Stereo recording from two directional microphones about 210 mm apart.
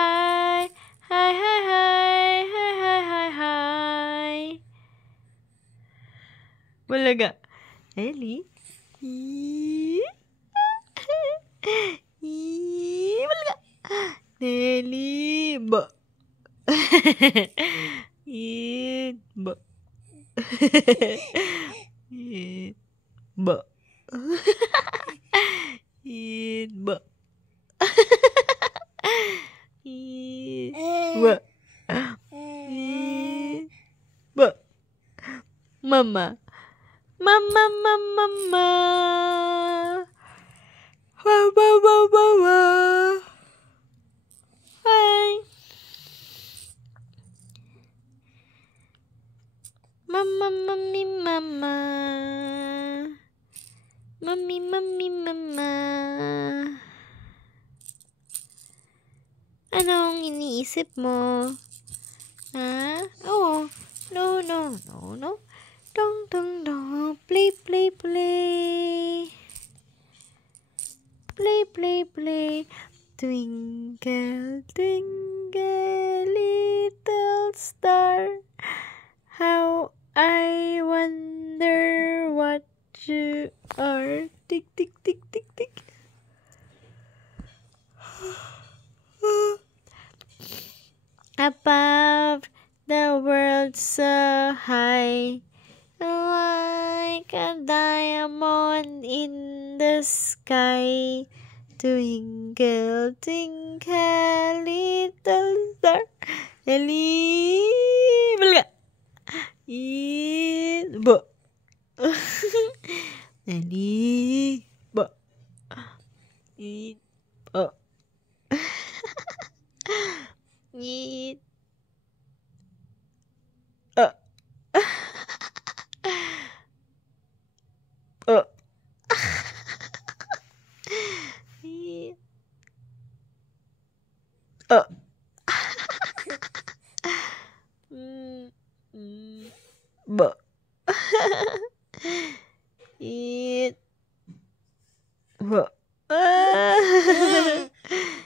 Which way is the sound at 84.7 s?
15° left (ahead or behind).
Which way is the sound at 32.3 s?
20° right (ahead or behind).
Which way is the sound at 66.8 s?
20° left (ahead or behind).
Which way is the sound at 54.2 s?
25° left (ahead or behind).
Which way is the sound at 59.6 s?
15° left (ahead or behind).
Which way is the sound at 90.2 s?
5° left (ahead or behind).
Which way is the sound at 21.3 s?
5° right (ahead or behind).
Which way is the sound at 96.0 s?
10° left (ahead or behind).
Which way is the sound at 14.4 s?
5° right (ahead or behind).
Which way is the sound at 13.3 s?
20° right (ahead or behind).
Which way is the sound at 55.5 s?
15° left (ahead or behind).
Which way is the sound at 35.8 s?
10° right (ahead or behind).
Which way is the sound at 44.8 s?
15° left (ahead or behind).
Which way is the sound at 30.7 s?
25° right (ahead or behind).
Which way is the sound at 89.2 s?
30° left (ahead or behind).